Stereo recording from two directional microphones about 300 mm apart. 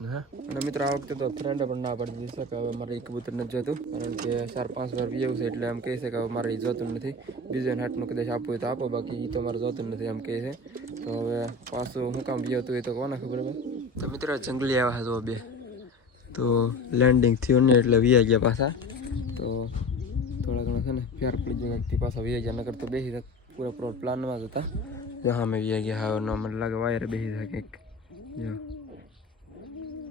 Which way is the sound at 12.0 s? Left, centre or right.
Centre.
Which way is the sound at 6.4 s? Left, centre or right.
Centre.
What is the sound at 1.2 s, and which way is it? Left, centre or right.
Speech, centre.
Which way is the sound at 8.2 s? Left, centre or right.
Centre.